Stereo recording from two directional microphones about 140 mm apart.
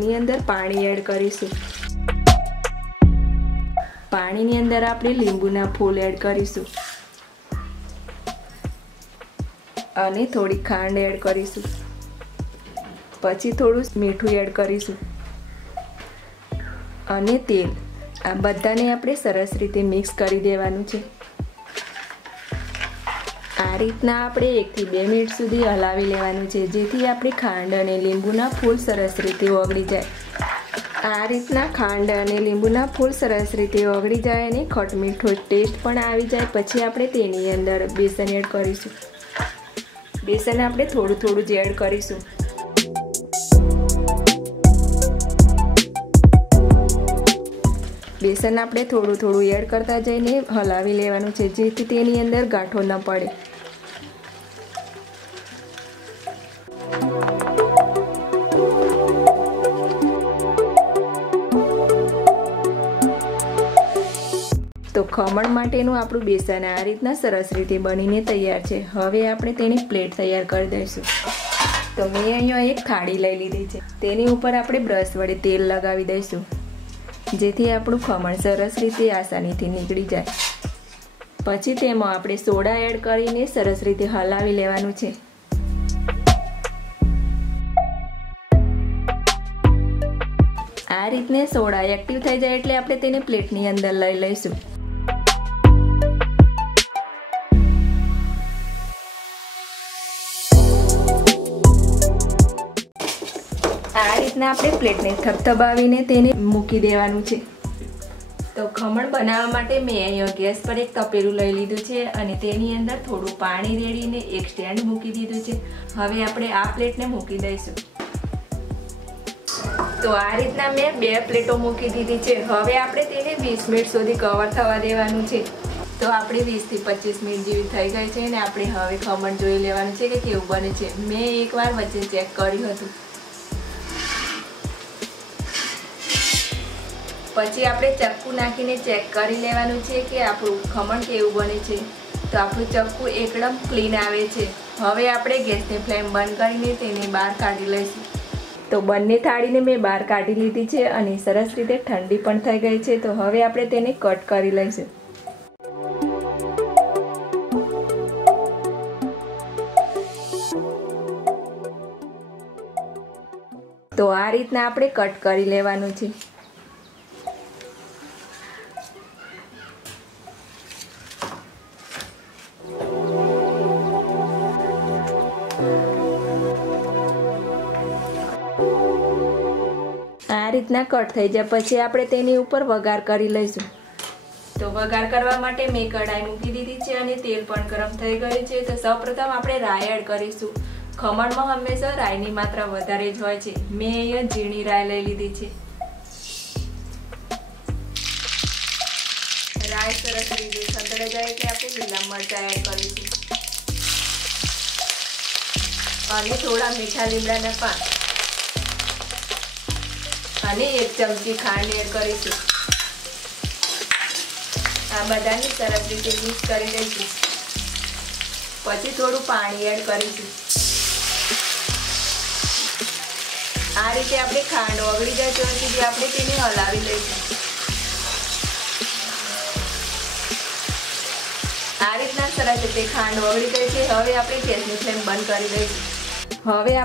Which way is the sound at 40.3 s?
25° left (ahead or behind).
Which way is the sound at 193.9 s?
5° right (ahead or behind).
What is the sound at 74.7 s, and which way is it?
A woman's voice, 25° left (ahead or behind).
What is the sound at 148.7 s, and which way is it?
A woman's voice, 10° left (ahead or behind).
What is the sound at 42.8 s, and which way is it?
Music, centre (ahead or behind).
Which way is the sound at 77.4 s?
30° left (ahead or behind).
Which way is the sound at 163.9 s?
20° left (ahead or behind).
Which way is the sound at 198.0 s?
Centre (ahead or behind).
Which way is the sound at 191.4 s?
10° right (ahead or behind).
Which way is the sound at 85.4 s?
Centre (ahead or behind).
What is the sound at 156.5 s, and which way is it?
Music, centre (ahead or behind).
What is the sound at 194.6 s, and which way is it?
A woman's voice, 15° right (ahead or behind).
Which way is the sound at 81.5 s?
30° left (ahead or behind).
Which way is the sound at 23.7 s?
30° left (ahead or behind).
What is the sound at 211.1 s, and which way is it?
Music, centre (ahead or behind).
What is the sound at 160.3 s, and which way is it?
Music, centre (ahead or behind).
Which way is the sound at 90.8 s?
30° left (ahead or behind).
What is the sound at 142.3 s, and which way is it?
A woman's voice, 5° right (ahead or behind).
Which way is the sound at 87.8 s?
Centre (ahead or behind).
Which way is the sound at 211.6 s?
Centre (ahead or behind).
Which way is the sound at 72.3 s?
25° left (ahead or behind).